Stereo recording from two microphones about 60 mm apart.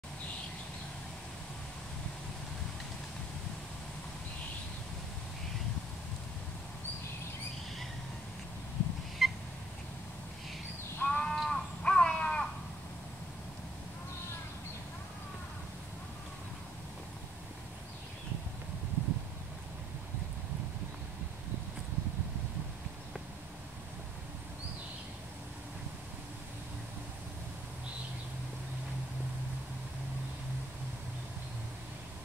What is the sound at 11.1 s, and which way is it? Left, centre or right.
Crow, centre.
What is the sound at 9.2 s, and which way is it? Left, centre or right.
Fowl, centre.